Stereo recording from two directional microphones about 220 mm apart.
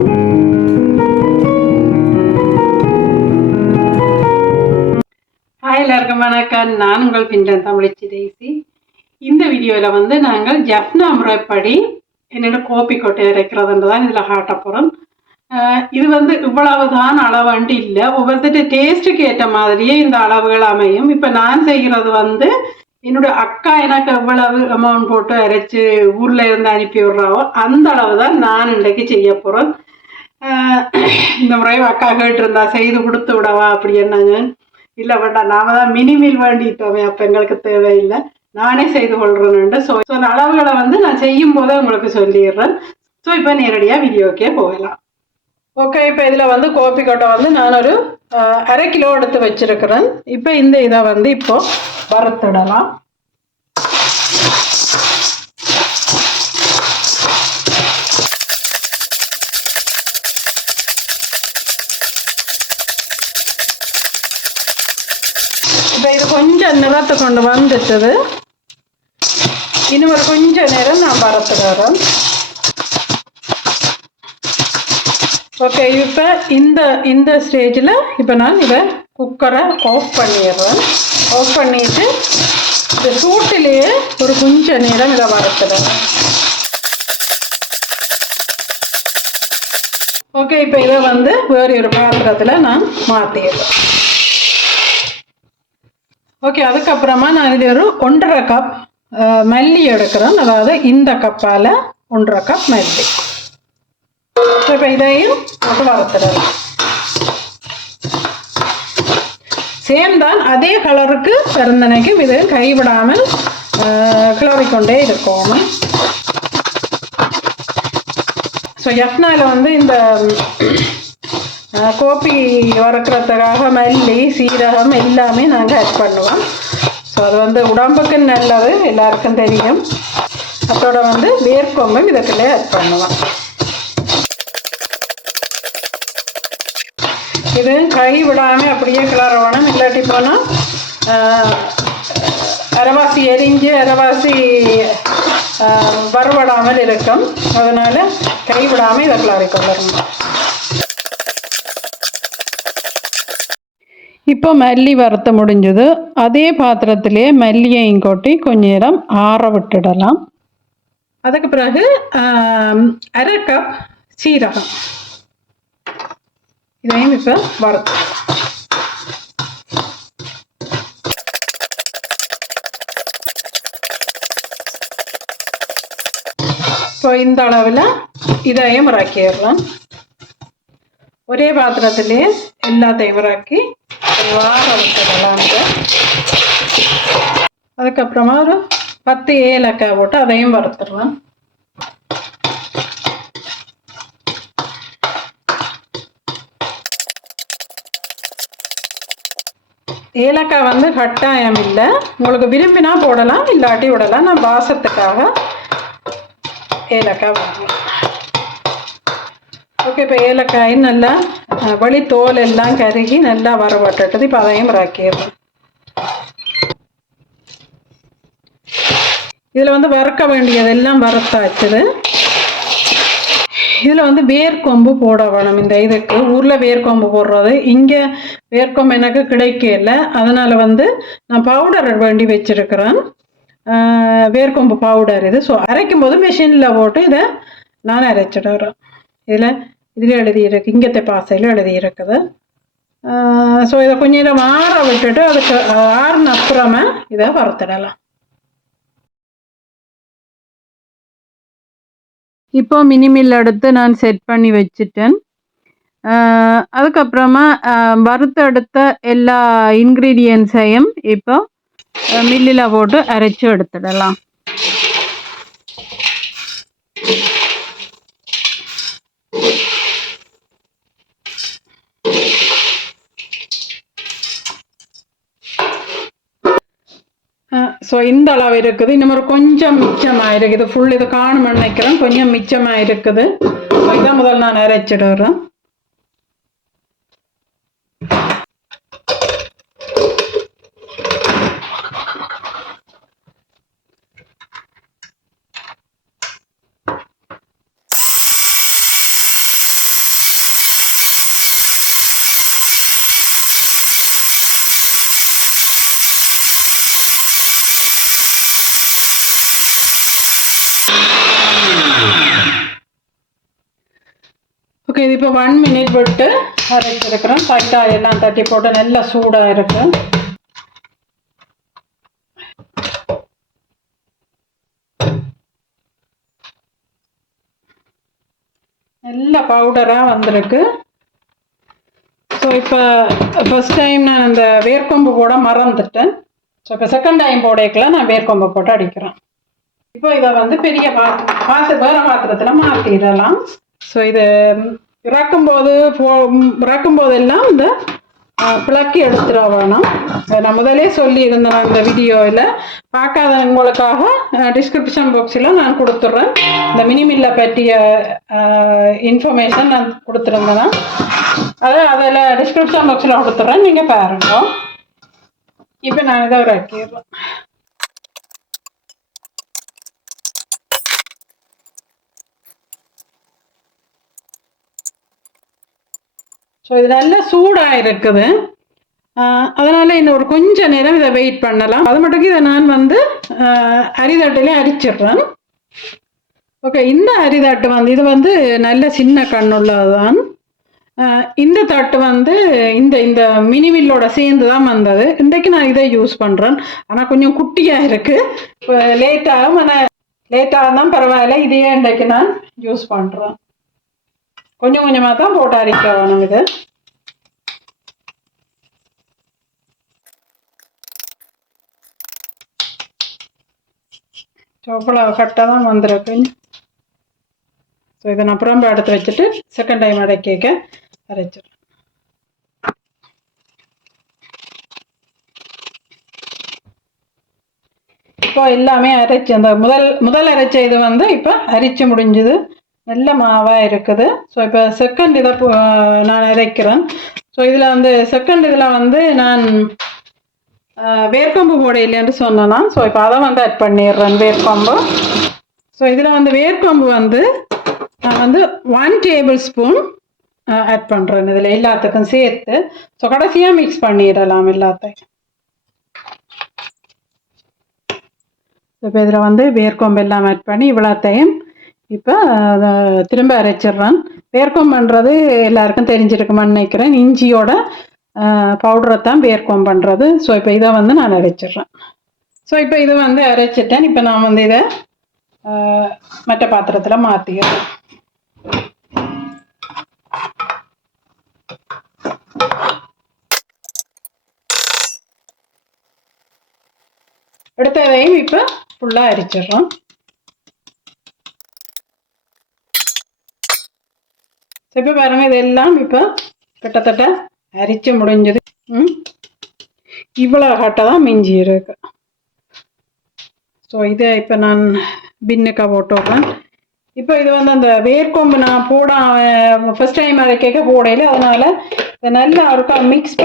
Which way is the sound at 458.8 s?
15° left (ahead or behind).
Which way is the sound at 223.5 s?
50° left (ahead or behind).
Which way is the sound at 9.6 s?
Centre (ahead or behind).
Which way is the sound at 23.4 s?
Centre (ahead or behind).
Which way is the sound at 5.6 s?
Centre (ahead or behind).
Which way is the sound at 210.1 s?
55° left (ahead or behind).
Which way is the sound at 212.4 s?
60° left (ahead or behind).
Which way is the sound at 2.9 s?
20° left (ahead or behind).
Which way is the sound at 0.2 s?
20° left (ahead or behind).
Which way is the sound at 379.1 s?
30° left (ahead or behind).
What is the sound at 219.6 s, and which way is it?
Speech, 55° left (ahead or behind).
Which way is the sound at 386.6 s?
50° left (ahead or behind).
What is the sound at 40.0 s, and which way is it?
A woman's voice, centre (ahead or behind).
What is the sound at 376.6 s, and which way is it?
A woman's voice, 40° left (ahead or behind).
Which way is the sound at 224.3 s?
45° left (ahead or behind).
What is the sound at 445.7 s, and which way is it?
A woman's voice, 45° left (ahead or behind).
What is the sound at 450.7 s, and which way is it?
A woman's voice, 55° left (ahead or behind).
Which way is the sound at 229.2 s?
50° left (ahead or behind).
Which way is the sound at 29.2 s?
Centre (ahead or behind).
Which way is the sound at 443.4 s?
15° left (ahead or behind).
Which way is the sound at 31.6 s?
Centre (ahead or behind).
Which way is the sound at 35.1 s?
Centre (ahead or behind).